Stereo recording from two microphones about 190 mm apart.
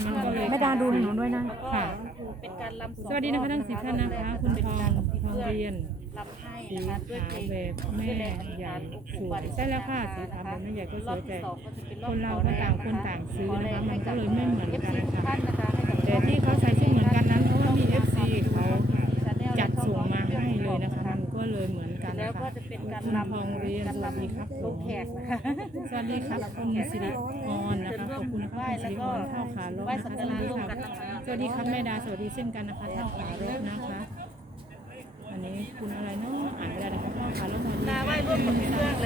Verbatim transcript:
แม่ดาดูหนูด้วยนะค่ะเป็นการรำสวัสดีนะคะทั้งสิบท่านนะคะคุณทองทองเรียนรำให้นะคะด้วยเพลงแบบแม่ใหญ่สวยใช่แล้วค่ะสีขาวแบบแม่ใหญ่ก็สวยแต่คนเราก็ต่างคนต่างซื้อนะคะมันก็เลยไม่เหมือนกันนะคะแต่ที่เขาใส่ชุดเหมือนกันนั้นเพราะว่ามีเอฟซีเขาจัดส่งมาให้เลยนะคะมันก็เลยเหมือนกันแล้วก็จะเป็นการรำทองเรียนสวัสดีครับลูกแขกนะคะสวัสดีครับคุณสิริพรนะคะขอบคุณค่ะสิริพรเท่าขาลบนะคะสวัสดีค่ะสวัสดีครับแม่ดาสวัสดีเช่นกันนะคะเท่าขาลบนะคะอันนี้คุณอะไรเนาะอ่านไม่ได้นะคะเท่าขาลบดาไหว้ร่วมกับเพื่อน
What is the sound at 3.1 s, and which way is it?
Speech, 40° right (ahead or behind).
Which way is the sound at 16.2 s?
45° right (ahead or behind).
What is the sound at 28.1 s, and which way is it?
Speech, centre (ahead or behind).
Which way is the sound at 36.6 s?
45° right (ahead or behind).